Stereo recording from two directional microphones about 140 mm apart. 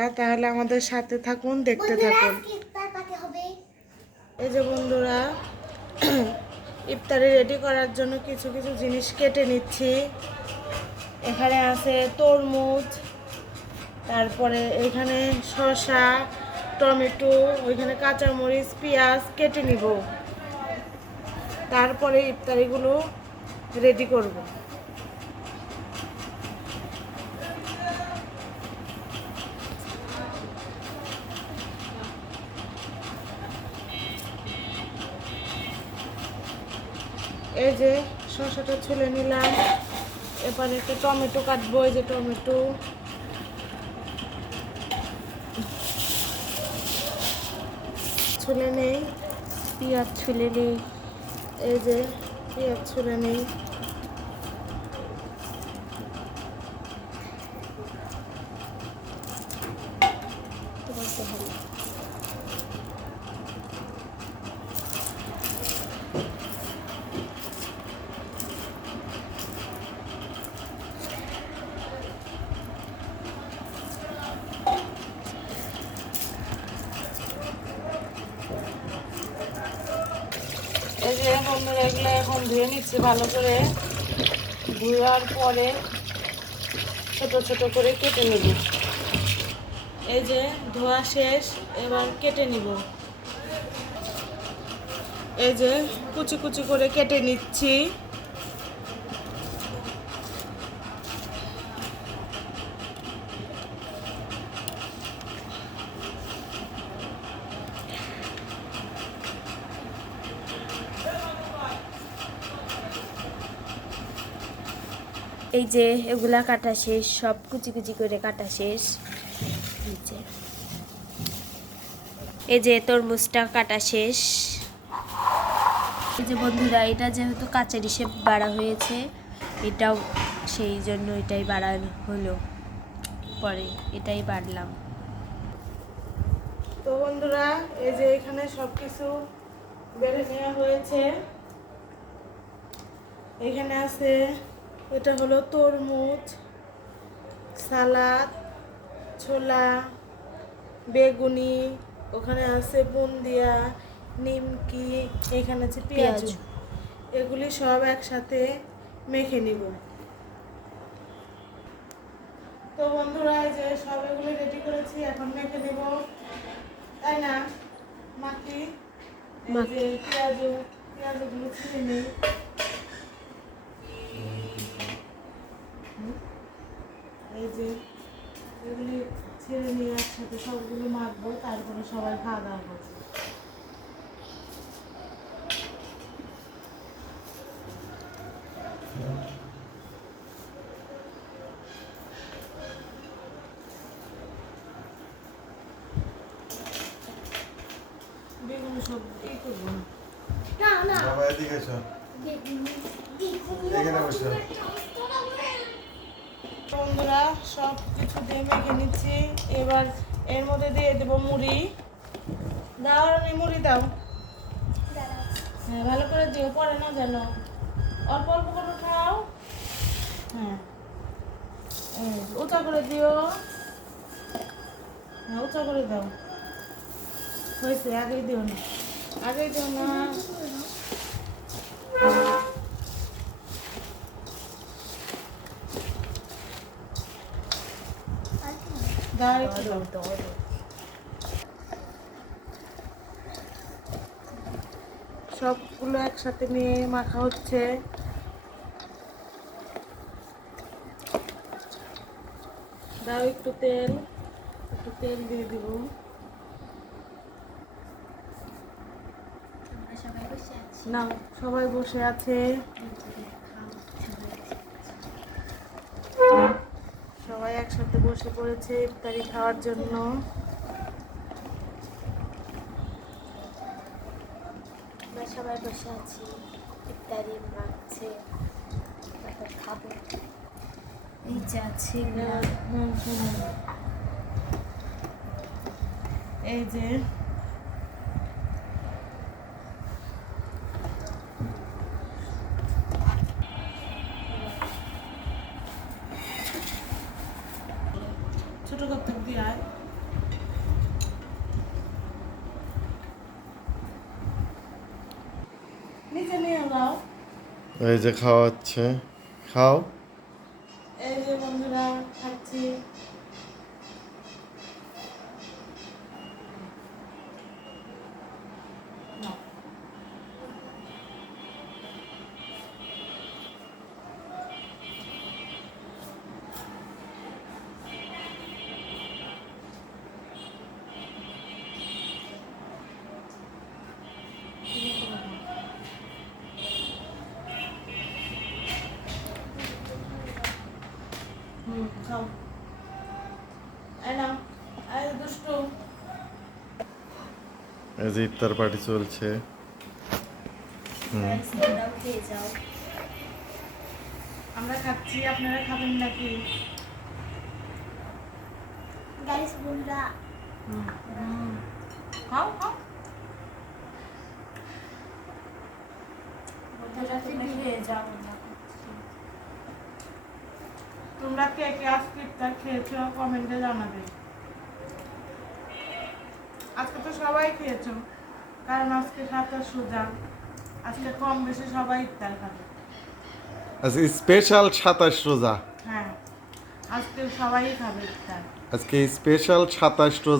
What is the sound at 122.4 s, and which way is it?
A woman's voice, 5° right (ahead or behind).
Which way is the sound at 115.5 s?
15° right (ahead or behind).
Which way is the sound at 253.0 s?
5° left (ahead or behind).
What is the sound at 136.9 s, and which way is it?
A woman's voice, centre (ahead or behind).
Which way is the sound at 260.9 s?
20° left (ahead or behind).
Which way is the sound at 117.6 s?
25° right (ahead or behind).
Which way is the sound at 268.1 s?
Centre (ahead or behind).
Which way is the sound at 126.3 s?
10° right (ahead or behind).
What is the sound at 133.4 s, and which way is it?
A woman's voice, centre (ahead or behind).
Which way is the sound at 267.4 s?
Centre (ahead or behind).